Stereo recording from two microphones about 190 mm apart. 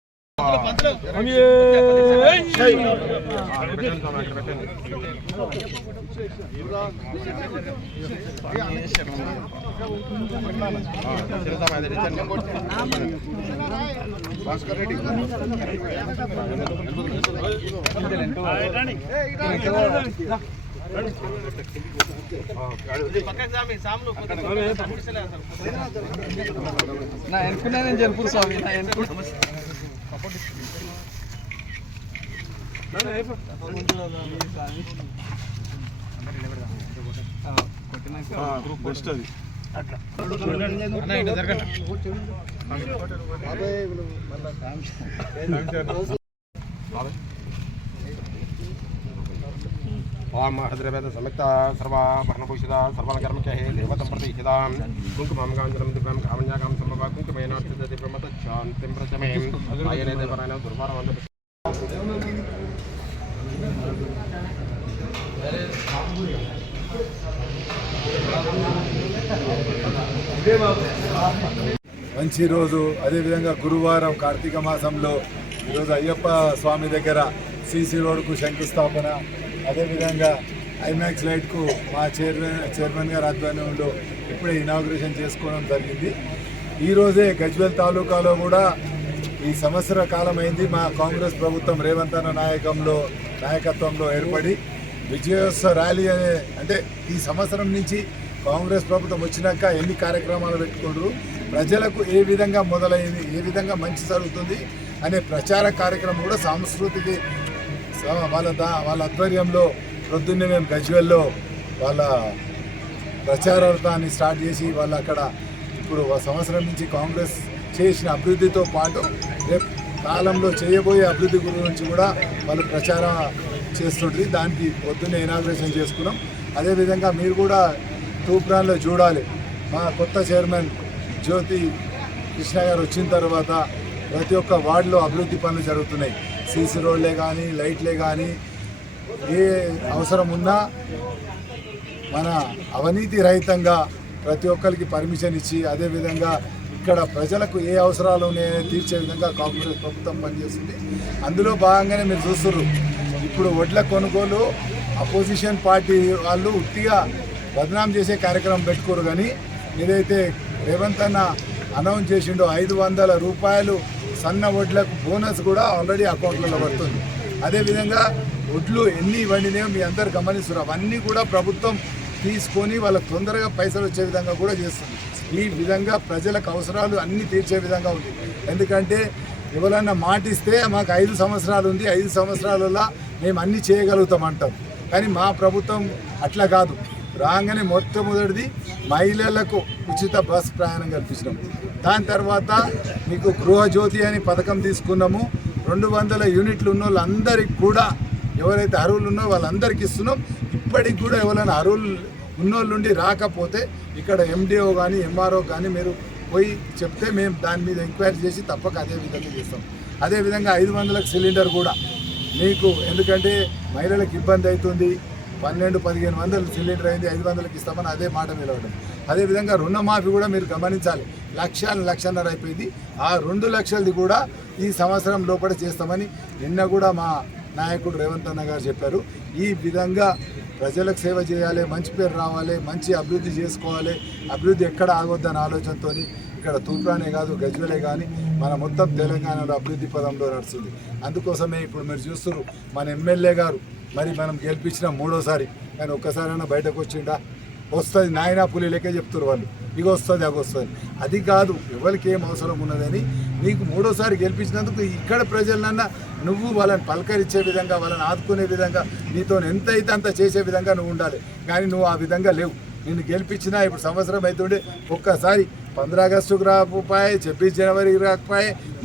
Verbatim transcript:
నా ఎన్నుకున్నాను జరుపు స్వామి నా ఎన్నుకు ओम हृदयवेद समिता सर्वा भरणभूषिता सर्वकर्मख्या हे देवतं प्रतिहिता कुंकुमं गांजनं दिव्यं कामन्यागां संभवा कुंकुमेनार्चित दिव्यमत शान्तिं प्रचमे आयने देवरायण दुर्वारवन्त మంచి రోజు అదేవిధంగా గురువారం కార్తీక మాసంలో ఈరోజు అయ్యప్ప స్వామి దగ్గర సీసీ రోడ్కు శంకుస్థాపన అదేవిధంగా ఐమాక్స్ లైట్కు మా చైర్మన్ చైర్మన్ గారి ఆధ్వర్యంలో ఇప్పుడే ఇనాగ్రేషన్ చేసుకోవడం జరిగింది. ఈరోజే గజ్వేల్ తాలూకాలో కూడా ఈ సంవత్సర కాలమైంది మా కాంగ్రెస్ ప్రభుత్వం రేవంత్ అన్న నాయకంలో నాయకత్వంలో ఏర్పడి విజయోత్సవ ర్యాలీ అనే అంటే ఈ సంవత్సరం నుంచి కాంగ్రెస్ ప్రభుత్వం వచ్చినాక ఎన్ని కార్యక్రమాలు పెట్టుకుంటారు, ప్రజలకు ఏ విధంగా మొదలైంది, ఏ విధంగా మంచి జరుగుతుంది అనే ప్రచార కార్యక్రమం కూడా సాంస్కృతిక వాళ్ళ దా వాళ్ళ ఆధ్వర్యంలో ప్రొద్దున్నే మేము గజ్వేల్లో వాళ్ళ ప్రచారాన్ని స్టార్ట్ చేసి వాళ్ళు అక్కడ ఇప్పుడు సంవత్సరం నుంచి కాంగ్రెస్ చేసిన అభివృద్ధితో పాటు రేపు కాలంలో చేయబోయే అభివృద్ధి గురించి కూడా వాళ్ళు ప్రచారం చేస్తుంటుంది. దానికి పొద్దున్నే ఇనాగ్రేషన్ చేసుకున్నాం. అదేవిధంగా మీరు కూడా తూప్రాన్లో చూడాలి, మా కొత్త చైర్మన్ జ్యోతి కృష్ణ గారు వచ్చిన తర్వాత ప్రతి ఒక్క వార్డులో అభివృద్ధి పనులు జరుగుతున్నాయి. సీసీ రోడ్లే కానీ లైట్లే కానీ ఏ అవసరం ఉన్నా మన అవినీతి రహితంగా ప్రతి ఒక్కరికి పర్మిషన్ ఇచ్చి అదేవిధంగా ఇక్కడ ప్రజలకు ఏ అవసరాలు ఉన్నాయో తీర్చే విధంగా కాంగ్రెస్ ప్రభుత్వం పనిచేస్తుంది. అందులో భాగంగానే మీరు చూస్తున్నారు ఇప్పుడు వడ్ల కొనుగోలు అపోజిషన్ పార్టీ వాళ్ళు ఉట్టిగా బదనాం చేసే కార్యక్రమం పెట్టుకోరు. కానీ ఏదైతే రేవంత్ అన్న అనౌన్స్ చేసిండో ఐదు వందల రూపాయలు సన్న వడ్లకు బోనస్ కూడా ఆల్రెడీ అకౌంట్లలో పడుతుంది. అదేవిధంగా వడ్లు ఎన్ని వండినాయో మీ అందరు గమనిస్తున్నారు, అవన్నీ కూడా ప్రభుత్వం తీసుకొని వాళ్ళకు తొందరగా పైసలు వచ్చే విధంగా కూడా చేస్తుంది. ఈ విధంగా ప్రజలకు అవసరాలు అన్నీ తీర్చే విధంగా ఉంది. ఎందుకంటే ఎవరన్నా మాటిస్తే మాకు ఐదు సంవత్సరాలు ఉంది, ఐదు సంవత్సరాలలో మేము అన్నీ చేయగలుగుతాం అంటాం. కానీ మా ప్రభుత్వం అట్లా కాదు. రాగానే మొట్టమొదటిది మహిళలకు ఉచిత బస్ ప్రయాణం కల్పించినాము. దాని తర్వాత మీకు గృహజ్యోతి అని పథకం తీసుకున్నాము. రెండు వందల యూనిట్లు ఉన్న వాళ్ళందరికీ కూడా ఎవరైతే అర్హులు ఉన్నో వాళ్ళందరికీ ఇస్తున్నాం. ఇప్పటికి కూడా ఎవరైనా అర్హులు ఉన్నోళ్ళు నుండి రాకపోతే ఇక్కడ ఎండిఓ కానీ ఎంఆర్ఓ కానీ మీరు పోయి చెప్తే మేము దాని మీద ఎంక్వైరీ చేసి తప్పక అదే విధంగా చేస్తాం. అదేవిధంగా ఐదు వందలకు సిలిండర్ కూడా మీకు, ఎందుకంటే మహిళలకు ఇబ్బంది అవుతుంది, పన్నెండు పదిహేను వందలు సిలిండర్ అయింది, ఐదు వందలకి ఇస్తామని అదే మాట నిలవడం. అదేవిధంగా రుణమాఫీ కూడా మీరు గమనించాలి, లక్ష లక్షన్నర అయిపోయింది. ఆ రెండు లక్షలది కూడా ఈ సంవత్సరం లోపల చేస్తామని నిన్న కూడా మా నాయకుడు రేవంత్ అన్న గారు చెప్పారు. ఈ విధంగా ప్రజలకు సేవ చేయాలి, మంచి పేరు రావాలి, మంచి అభివృద్ధి చేసుకోవాలి, అభివృద్ధి ఎక్కడ ఆగొద్దన్న ఆలోచనతో ఇక్కడ తూప్రానే కాదు గజ్వేలే కానీ మన మొత్తం తెలంగాణలో అభివృద్ధి పదంలో నడుస్తుంది. అందుకోసమే ఇప్పుడు మీరు చూస్తున్నారు మన ఎమ్మెల్యే గారు మరి మనం గెలిపించిన మూడోసారి, కానీ ఒక్కసారైనా బయటకు వచ్చిండా వస్తుంది నాయనా పులి లెక్క చెప్తున్నారు వాళ్ళు, ఇక వస్తుంది అవి వస్తుంది. అది కాదు ఎవరికి ఏం అవసరం ఉన్నదని నీకు మూడోసారి గెలిపించినందుకు ఇక్కడ ప్రజలన్నా నువ్వు వాళ్ళని పలకరించే విధంగా, వాళ్ళని ఆదుకునే విధంగా, నీతో ఎంత అయితే అంత చేసే విధంగా నువ్వు ఉండాలి. కానీ నువ్వు ఆ విధంగా లేవు. నిన్ను గెలిపించినా ఇప్పుడు సంవత్సరం అవుతుండే ఒక్కసారి పంద్రా ఆగస్టుకు రాకపోయే, ఛబ్బీస్ జనవరికి రాకపోయే,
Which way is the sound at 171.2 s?
Centre (ahead or behind).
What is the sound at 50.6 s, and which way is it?
Speech, 45° left (ahead or behind).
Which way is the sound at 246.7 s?
5° left (ahead or behind).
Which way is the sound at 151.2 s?
5° left (ahead or behind).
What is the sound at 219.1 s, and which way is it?
A man's voice, centre (ahead or behind).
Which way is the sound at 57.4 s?
55° left (ahead or behind).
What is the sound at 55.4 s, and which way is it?
Speech, 45° left (ahead or behind).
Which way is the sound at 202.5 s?
Centre (ahead or behind).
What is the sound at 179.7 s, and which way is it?
Speech, centre (ahead or behind).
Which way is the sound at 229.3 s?
Centre (ahead or behind).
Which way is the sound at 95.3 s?
10° left (ahead or behind).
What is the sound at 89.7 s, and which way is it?
Speech, 15° left (ahead or behind).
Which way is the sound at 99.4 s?
5° left (ahead or behind).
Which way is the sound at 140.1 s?
Centre (ahead or behind).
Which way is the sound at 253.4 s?
Centre (ahead or behind).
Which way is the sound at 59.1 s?
60° left (ahead or behind).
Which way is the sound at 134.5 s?
Centre (ahead or behind).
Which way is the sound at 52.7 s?
35° left (ahead or behind).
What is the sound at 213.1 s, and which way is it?
A man's voice, 5° left (ahead or behind).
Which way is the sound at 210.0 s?
5° left (ahead or behind).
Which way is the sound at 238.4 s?
Centre (ahead or behind).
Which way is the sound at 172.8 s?
Centre (ahead or behind).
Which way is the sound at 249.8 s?
5° left (ahead or behind).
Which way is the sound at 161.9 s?
5° left (ahead or behind).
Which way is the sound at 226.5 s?
Centre (ahead or behind).